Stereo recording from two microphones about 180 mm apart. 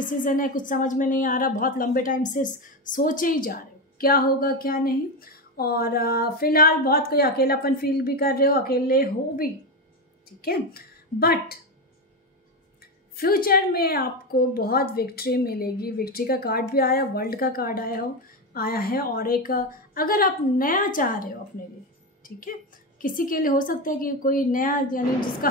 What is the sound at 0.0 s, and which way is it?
A woman's voice, 50° left (ahead or behind).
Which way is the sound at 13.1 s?
55° left (ahead or behind).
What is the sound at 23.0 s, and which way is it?
A woman's voice, 50° left (ahead or behind).